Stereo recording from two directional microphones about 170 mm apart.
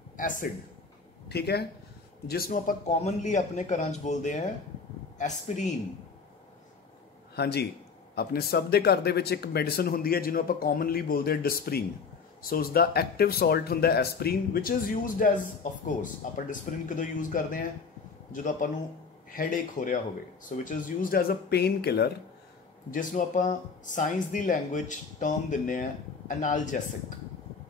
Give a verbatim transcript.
Acid, ठीक है, जिसनों ਆਪਾਂ कॉमनली अपने घरां च बोलते हैं एस्पिरीन। हाँ जी, अपने सब दे घर दे विच एक मेडिसिन हुंदी है जिन्हों ਆਪਾਂ कॉमनली बोलते हैं डिस्प्रीन। सो उसका एक्टिव सॉल्ट हुंदा aspirin which is used as of course आप डिस्प्रीन कदों यूज करते हैं जो आपां नूं हेडेक हो रहा होवे। सो which is used as a pain killer जिसनों आपां साइंस दी लैंग्वेज टर्म दिंदे हैं एनाल्जेसिक।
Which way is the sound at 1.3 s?
70° left (ahead or behind).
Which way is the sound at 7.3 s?
70° left (ahead or behind).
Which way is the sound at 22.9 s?
50° left (ahead or behind).